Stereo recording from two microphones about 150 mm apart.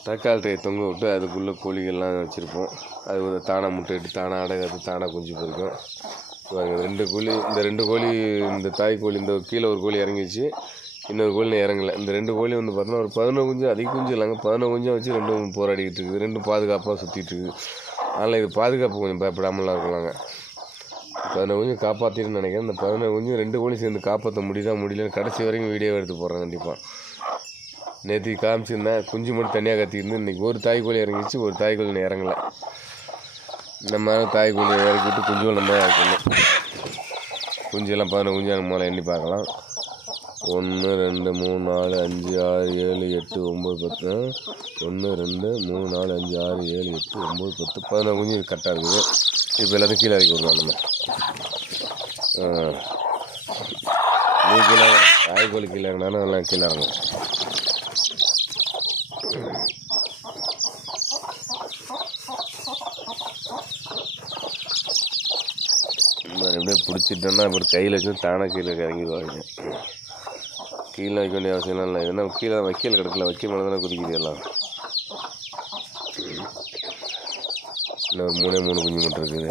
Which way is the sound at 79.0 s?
10° left (ahead or behind).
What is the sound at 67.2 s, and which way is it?
Speech, 5° left (ahead or behind).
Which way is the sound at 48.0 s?
40° right (ahead or behind).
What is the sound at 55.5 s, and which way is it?
Speech, 45° right (ahead or behind).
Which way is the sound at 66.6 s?
5° right (ahead or behind).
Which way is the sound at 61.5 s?
5° right (ahead or behind).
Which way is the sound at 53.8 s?
20° left (ahead or behind).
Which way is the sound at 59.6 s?
15° right (ahead or behind).